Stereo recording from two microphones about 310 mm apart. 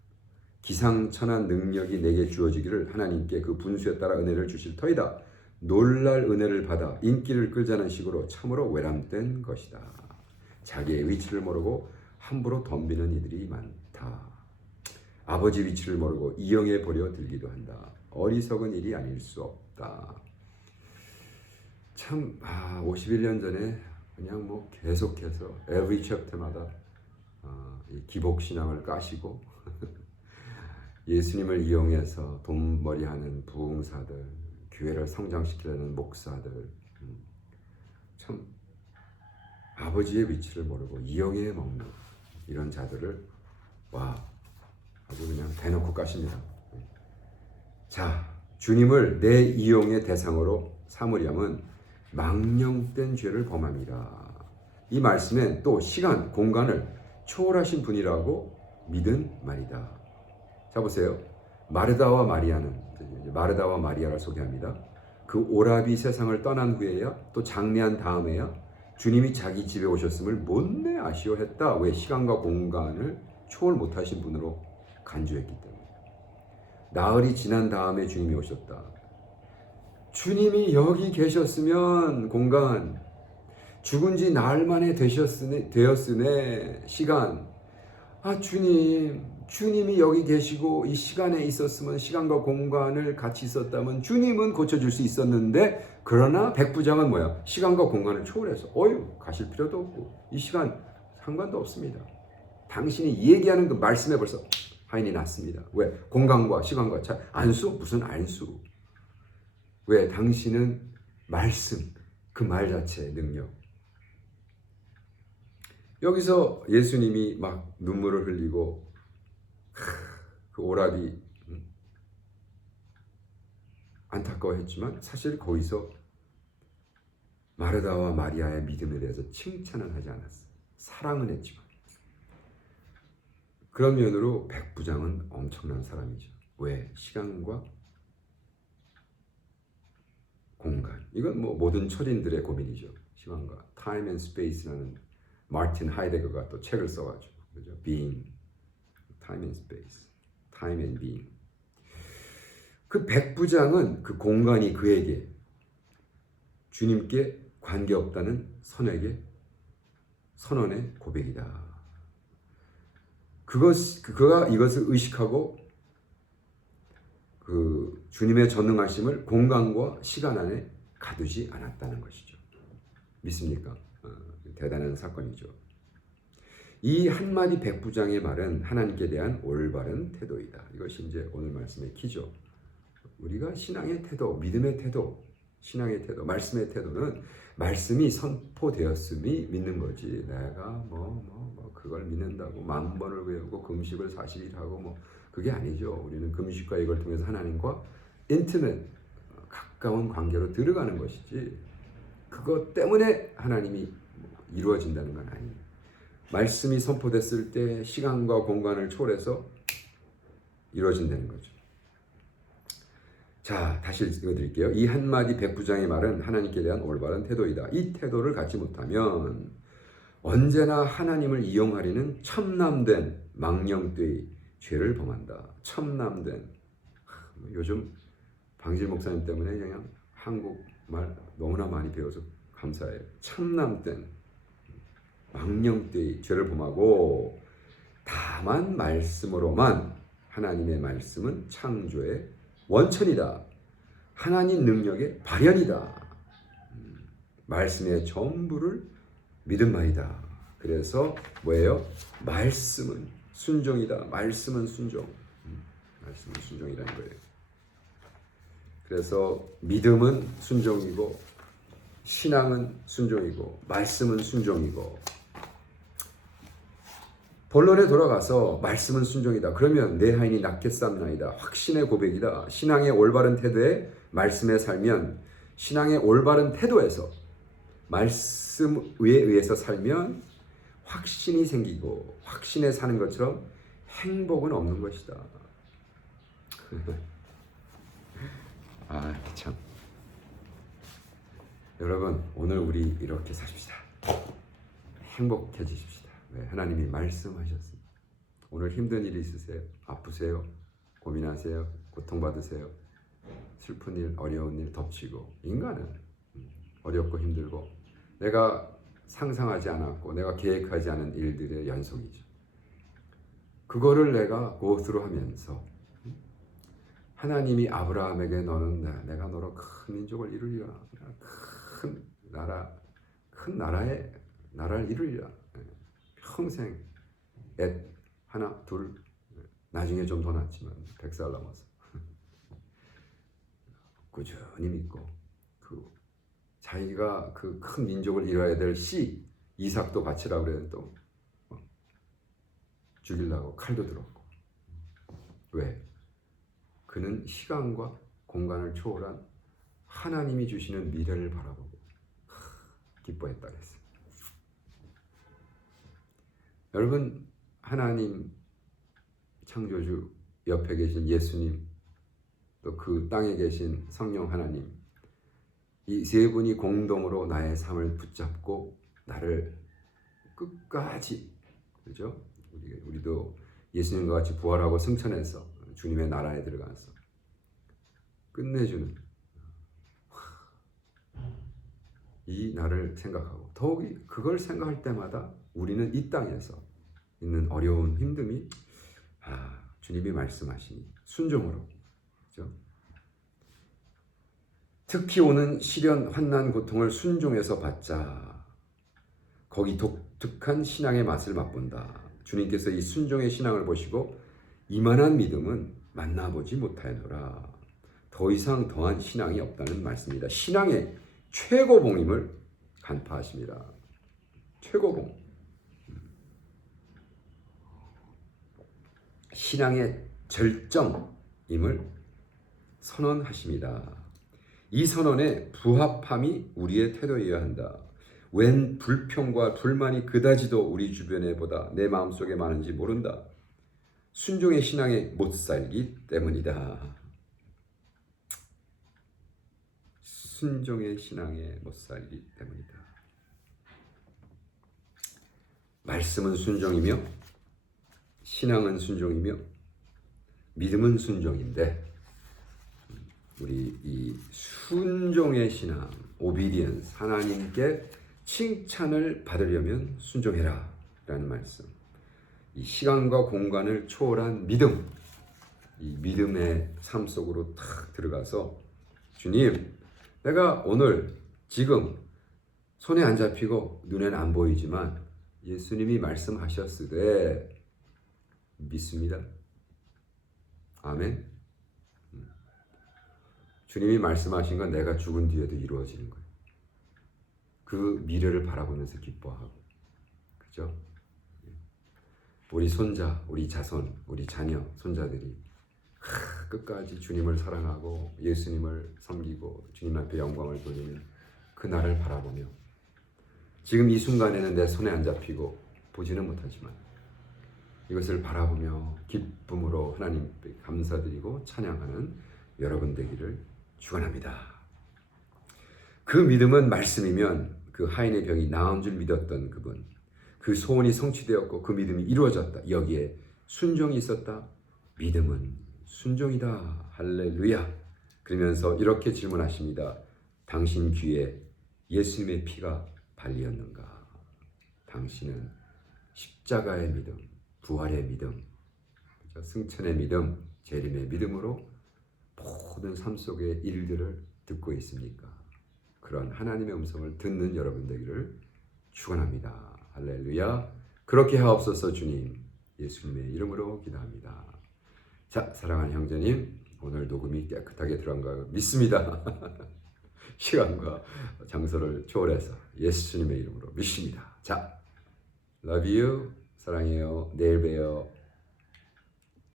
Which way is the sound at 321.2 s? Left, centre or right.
Centre.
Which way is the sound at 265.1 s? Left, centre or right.
Centre.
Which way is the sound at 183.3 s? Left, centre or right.
Centre.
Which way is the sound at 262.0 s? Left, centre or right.
Centre.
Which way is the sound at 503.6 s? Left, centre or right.
Centre.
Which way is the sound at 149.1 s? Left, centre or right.
Centre.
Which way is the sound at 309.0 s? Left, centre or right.
Centre.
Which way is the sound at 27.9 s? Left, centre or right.
Centre.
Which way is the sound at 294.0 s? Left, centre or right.
Centre.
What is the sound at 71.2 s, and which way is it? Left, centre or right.
Speech, centre.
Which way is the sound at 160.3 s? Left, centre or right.
Centre.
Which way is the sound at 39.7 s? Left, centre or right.
Centre.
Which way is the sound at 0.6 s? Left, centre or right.
Centre.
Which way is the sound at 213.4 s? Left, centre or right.
Centre.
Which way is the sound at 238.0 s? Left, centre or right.
Centre.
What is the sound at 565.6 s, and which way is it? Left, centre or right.
Speech, centre.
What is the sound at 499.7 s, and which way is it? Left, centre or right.
Speech, centre.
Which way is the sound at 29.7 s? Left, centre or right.
Centre.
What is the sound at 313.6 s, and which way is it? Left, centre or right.
Speech, centre.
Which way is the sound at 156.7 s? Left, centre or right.
Centre.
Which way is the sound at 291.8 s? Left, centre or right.
Centre.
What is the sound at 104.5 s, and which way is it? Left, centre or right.
Speech, centre.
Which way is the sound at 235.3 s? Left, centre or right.
Centre.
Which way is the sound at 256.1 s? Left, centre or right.
Centre.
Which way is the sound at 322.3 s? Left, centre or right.
Centre.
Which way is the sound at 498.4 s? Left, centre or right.
Centre.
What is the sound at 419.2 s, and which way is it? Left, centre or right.
A man's voice, centre.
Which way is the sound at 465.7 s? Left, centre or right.
Centre.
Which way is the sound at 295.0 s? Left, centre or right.
Centre.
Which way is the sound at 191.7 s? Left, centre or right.
Centre.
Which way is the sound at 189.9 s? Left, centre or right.
Centre.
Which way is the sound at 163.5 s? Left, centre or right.
Centre.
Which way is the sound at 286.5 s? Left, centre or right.
Centre.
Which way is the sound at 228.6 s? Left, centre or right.
Centre.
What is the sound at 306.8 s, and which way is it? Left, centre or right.
Speech, centre.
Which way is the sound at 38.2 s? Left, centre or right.
Centre.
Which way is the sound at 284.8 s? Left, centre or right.
Centre.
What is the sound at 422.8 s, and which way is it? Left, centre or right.
Speech, centre.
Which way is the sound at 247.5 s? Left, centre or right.
Centre.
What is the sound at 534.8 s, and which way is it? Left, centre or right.
Speech, centre.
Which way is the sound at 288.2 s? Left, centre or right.
Centre.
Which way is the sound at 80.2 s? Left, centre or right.
Centre.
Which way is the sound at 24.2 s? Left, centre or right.
Centre.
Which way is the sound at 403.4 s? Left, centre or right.
Centre.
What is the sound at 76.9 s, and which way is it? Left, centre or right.
Speech, centre.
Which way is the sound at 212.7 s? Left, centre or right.
Centre.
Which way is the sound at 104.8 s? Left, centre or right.
Centre.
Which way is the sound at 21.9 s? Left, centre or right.
Centre.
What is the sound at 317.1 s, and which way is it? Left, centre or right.
Speech, centre.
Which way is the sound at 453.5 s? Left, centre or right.
Centre.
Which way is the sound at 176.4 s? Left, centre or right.
Centre.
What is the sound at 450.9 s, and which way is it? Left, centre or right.
Speech, centre.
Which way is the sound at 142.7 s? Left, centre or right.
Centre.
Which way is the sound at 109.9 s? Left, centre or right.
Centre.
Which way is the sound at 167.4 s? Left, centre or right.
Centre.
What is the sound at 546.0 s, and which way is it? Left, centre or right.
Speech, centre.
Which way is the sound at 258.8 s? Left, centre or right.
Centre.